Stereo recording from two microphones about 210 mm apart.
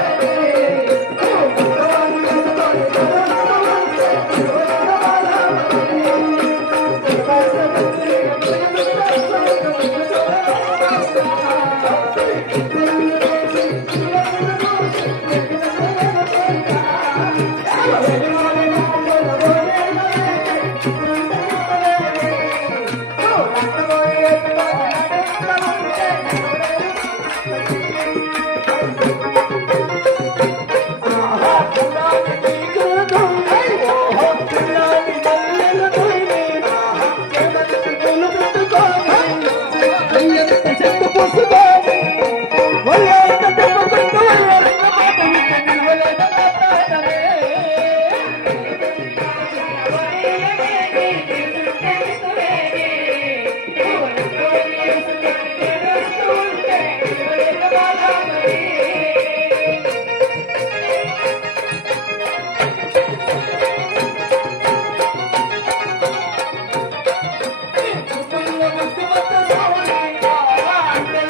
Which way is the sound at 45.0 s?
35° right (ahead or behind).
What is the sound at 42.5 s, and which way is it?
Music, 20° left (ahead or behind).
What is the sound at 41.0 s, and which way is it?
Music, 20° left (ahead or behind).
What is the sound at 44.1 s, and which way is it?
Music, 20° right (ahead or behind).